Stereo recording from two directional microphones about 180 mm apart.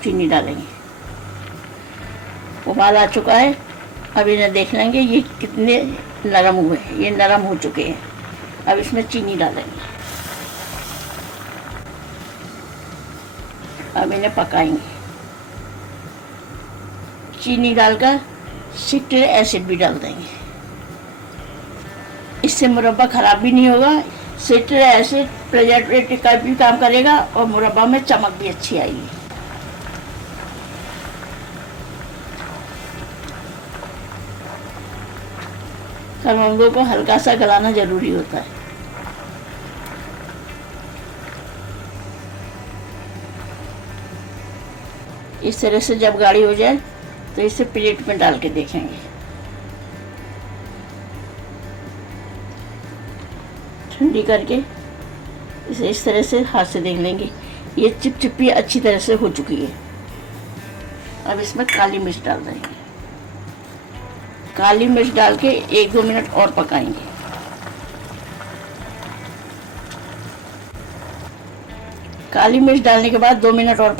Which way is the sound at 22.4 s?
55° right (ahead or behind).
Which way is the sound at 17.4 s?
60° right (ahead or behind).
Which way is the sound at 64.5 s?
55° right (ahead or behind).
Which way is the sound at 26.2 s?
55° right (ahead or behind).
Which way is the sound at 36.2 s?
45° right (ahead or behind).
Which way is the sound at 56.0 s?
35° right (ahead or behind).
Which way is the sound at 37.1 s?
50° right (ahead or behind).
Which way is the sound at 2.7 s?
55° right (ahead or behind).